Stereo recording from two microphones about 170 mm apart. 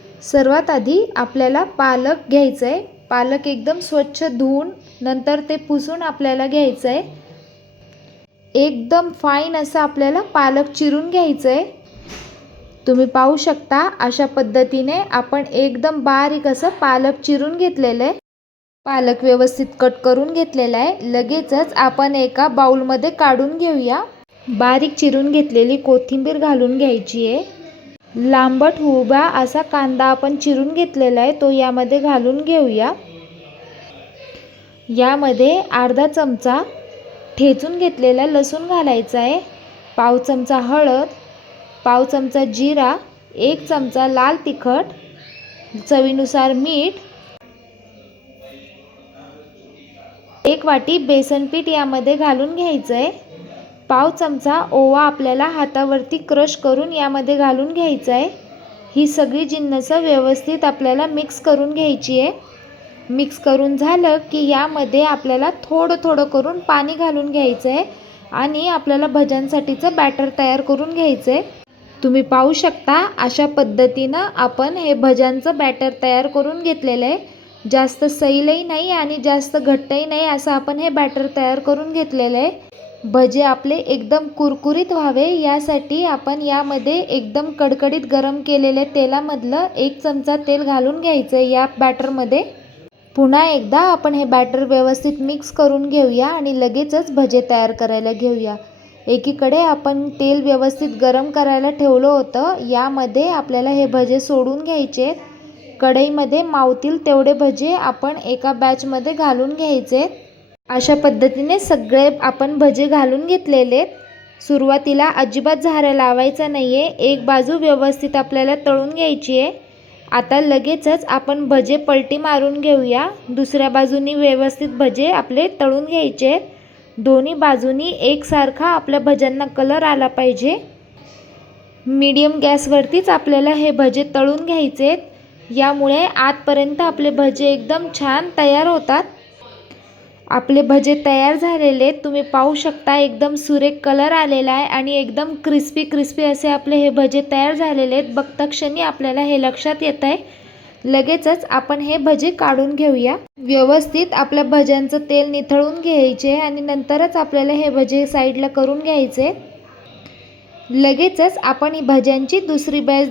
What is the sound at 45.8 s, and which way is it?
A woman's voice, 20° left (ahead or behind).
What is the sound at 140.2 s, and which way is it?
A woman's voice, 15° left (ahead or behind).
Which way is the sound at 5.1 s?
10° right (ahead or behind).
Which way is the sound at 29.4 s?
15° left (ahead or behind).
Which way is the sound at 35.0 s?
30° left (ahead or behind).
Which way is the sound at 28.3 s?
20° left (ahead or behind).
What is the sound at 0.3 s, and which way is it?
A woman's voice, 20° left (ahead or behind).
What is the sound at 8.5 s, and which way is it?
A woman's voice, 25° left (ahead or behind).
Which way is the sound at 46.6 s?
25° left (ahead or behind).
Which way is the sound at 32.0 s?
15° left (ahead or behind).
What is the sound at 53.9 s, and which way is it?
A woman's voice, 20° left (ahead or behind).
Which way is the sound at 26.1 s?
20° left (ahead or behind).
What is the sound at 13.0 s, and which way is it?
A woman's voice, 20° left (ahead or behind).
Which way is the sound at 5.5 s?
15° left (ahead or behind).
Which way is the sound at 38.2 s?
25° left (ahead or behind).